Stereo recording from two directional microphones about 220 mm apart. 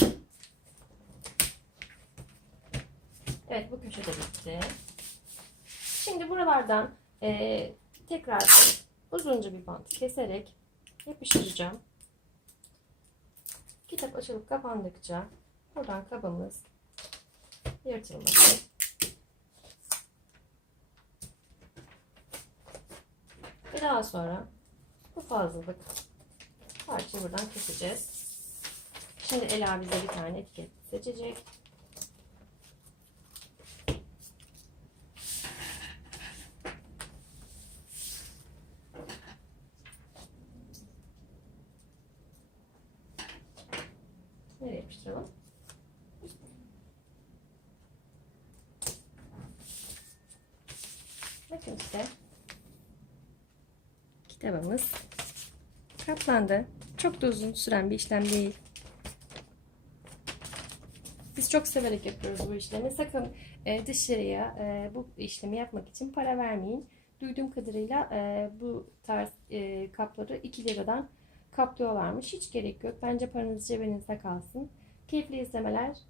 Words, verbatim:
Evet, bu köşede bitti. Şimdi buralardan e, tekrar uzunca bir bant keserek yapıştıracağım. Kitap açılıp kapandıkça buradan kabımız yırtılmasın. Ve daha sonra bu fazlalık parçayı buradan keseceğiz. Şimdi Ela bize bir tane etiket seçecek. Nereye yapıştıralım? Bakın işte kitabımız katlandı. Çok da uzun süren bir işlem değil. Biz çok severek yapıyoruz bu işlemi. Sakın e, dışarıya e, bu işlemi yapmak için para vermeyin. Duyduğum kadarıyla e, bu tarz e, kapları iki liradan kaplıyorlarmış. Hiç gerek yok. Bence paranız cebinizde kalsın. Keyifli izlemeler.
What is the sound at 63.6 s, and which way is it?
Speech, 40° left (ahead or behind).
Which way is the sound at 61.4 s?
50° left (ahead or behind).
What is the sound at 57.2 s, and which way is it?
Speech, 50° left (ahead or behind).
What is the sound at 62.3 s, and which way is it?
Music, 25° left (ahead or behind).